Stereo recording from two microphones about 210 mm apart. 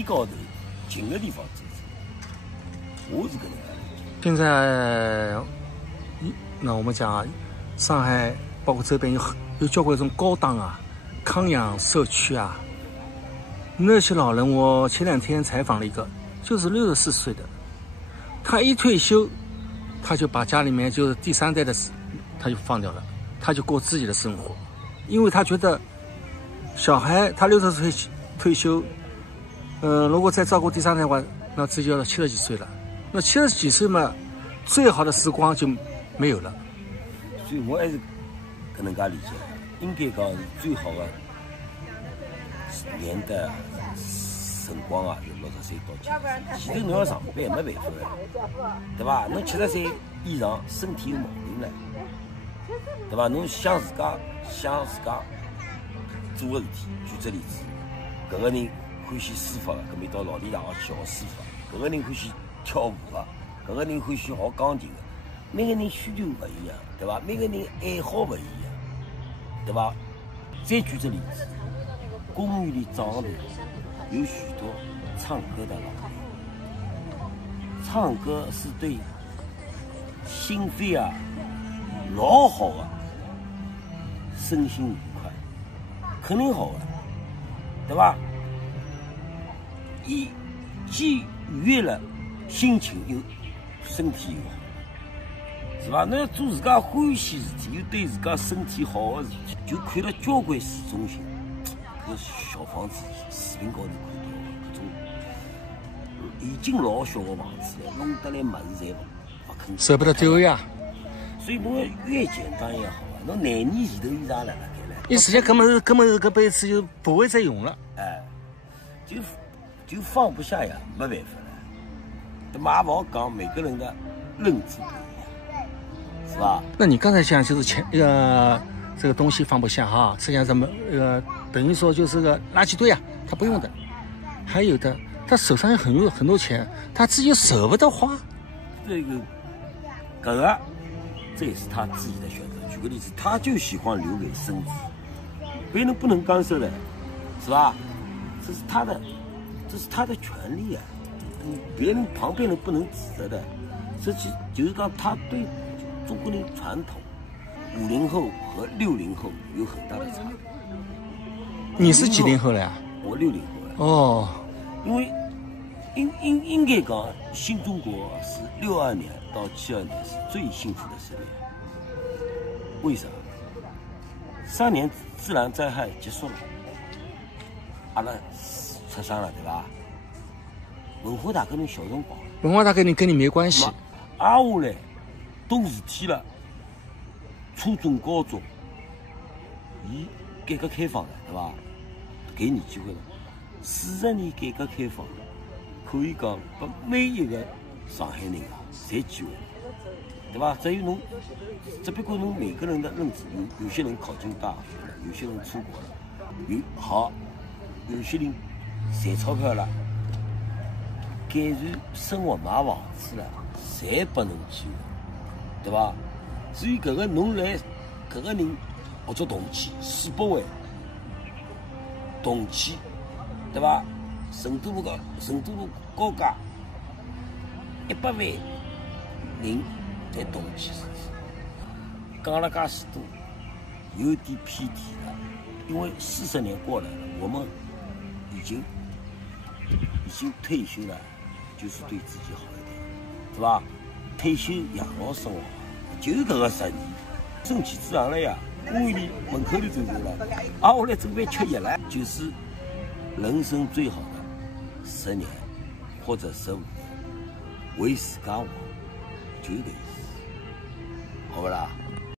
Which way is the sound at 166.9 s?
30° left (ahead or behind).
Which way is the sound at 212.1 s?
35° left (ahead or behind).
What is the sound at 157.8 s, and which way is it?
Speech, 30° left (ahead or behind).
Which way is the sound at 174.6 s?
30° left (ahead or behind).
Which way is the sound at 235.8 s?
30° left (ahead or behind).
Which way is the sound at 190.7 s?
30° left (ahead or behind).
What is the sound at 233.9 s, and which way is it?
Speech, 30° left (ahead or behind).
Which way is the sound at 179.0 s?
15° left (ahead or behind).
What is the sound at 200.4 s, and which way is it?
Speech, 30° left (ahead or behind).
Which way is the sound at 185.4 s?
30° left (ahead or behind).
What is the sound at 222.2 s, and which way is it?
Speech, 20° left (ahead or behind).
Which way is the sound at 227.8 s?
20° left (ahead or behind).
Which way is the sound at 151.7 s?
25° left (ahead or behind).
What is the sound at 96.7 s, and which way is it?
Speech, 25° left (ahead or behind).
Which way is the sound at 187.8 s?
30° left (ahead or behind).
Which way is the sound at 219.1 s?
20° left (ahead or behind).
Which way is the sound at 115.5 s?
60° left (ahead or behind).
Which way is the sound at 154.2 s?
25° left (ahead or behind).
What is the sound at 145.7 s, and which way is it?
Speech, 30° left (ahead or behind).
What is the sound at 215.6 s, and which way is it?
Speech, 20° left (ahead or behind).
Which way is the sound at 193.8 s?
30° left (ahead or behind).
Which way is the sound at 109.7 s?
20° left (ahead or behind).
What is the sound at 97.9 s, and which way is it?
Speech, 25° left (ahead or behind).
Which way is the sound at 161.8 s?
15° left (ahead or behind).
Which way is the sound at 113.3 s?
25° left (ahead or behind).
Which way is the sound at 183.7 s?
30° left (ahead or behind).